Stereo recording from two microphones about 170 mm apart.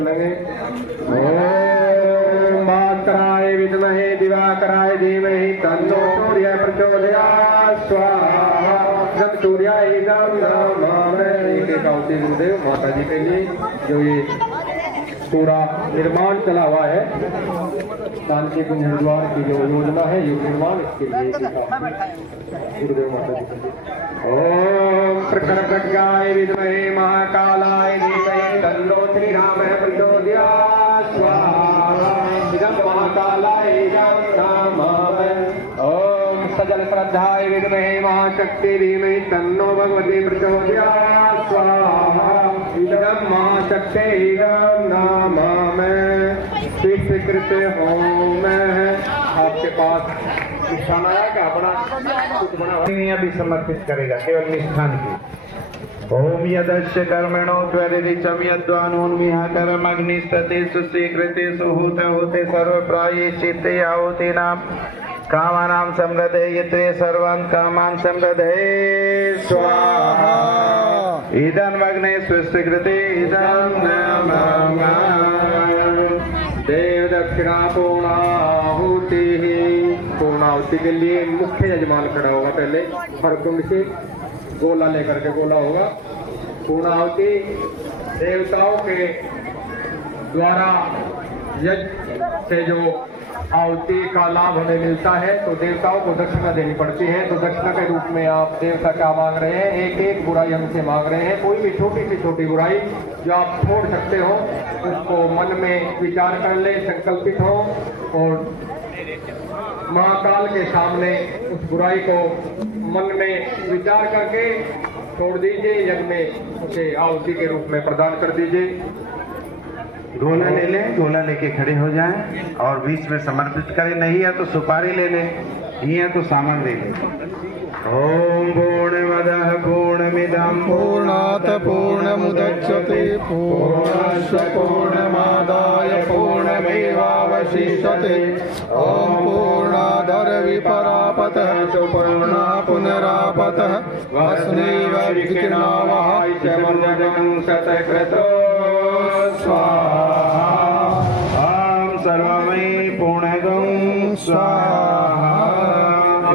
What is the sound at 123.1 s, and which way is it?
A man's voice, 20° left (ahead or behind).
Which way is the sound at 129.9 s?
85° left.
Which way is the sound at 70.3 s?
10° right (ahead or behind).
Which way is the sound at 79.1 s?
65° left (ahead or behind).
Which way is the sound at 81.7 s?
65° left (ahead or behind).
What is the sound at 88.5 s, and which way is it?
Speech, 75° left (ahead or behind).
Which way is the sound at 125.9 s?
40° left (ahead or behind).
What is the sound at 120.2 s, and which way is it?
A man's voice, 50° left (ahead or behind).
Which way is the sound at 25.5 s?
65° left (ahead or behind).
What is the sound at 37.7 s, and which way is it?
A man's voice, 55° left (ahead or behind).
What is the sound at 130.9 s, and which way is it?
Mantra, 10° right (ahead or behind).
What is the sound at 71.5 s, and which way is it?
A man's voice, 70° left (ahead or behind).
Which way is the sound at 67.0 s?
30° left (ahead or behind).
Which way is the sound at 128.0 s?
80° left.